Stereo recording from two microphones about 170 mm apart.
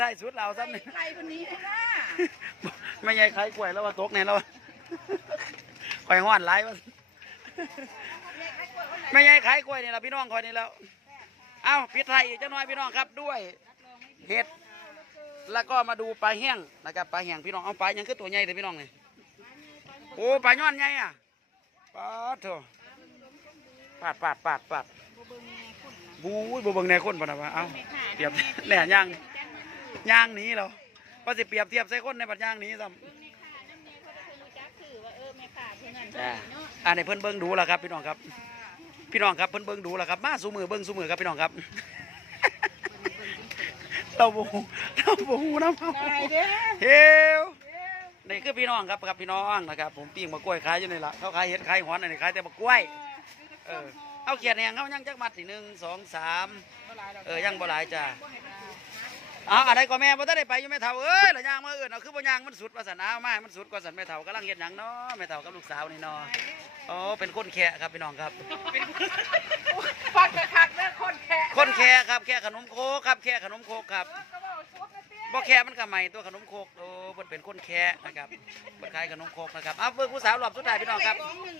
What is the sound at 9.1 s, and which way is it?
A man's voice, 20° right (ahead or behind).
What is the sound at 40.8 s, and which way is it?
A man's voice, centre (ahead or behind).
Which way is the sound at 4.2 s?
15° right (ahead or behind).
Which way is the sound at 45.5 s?
Centre (ahead or behind).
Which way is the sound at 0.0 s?
10° right (ahead or behind).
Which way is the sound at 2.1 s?
10° right (ahead or behind).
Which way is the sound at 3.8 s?
30° right (ahead or behind).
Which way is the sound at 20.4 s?
10° right (ahead or behind).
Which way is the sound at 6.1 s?
20° right (ahead or behind).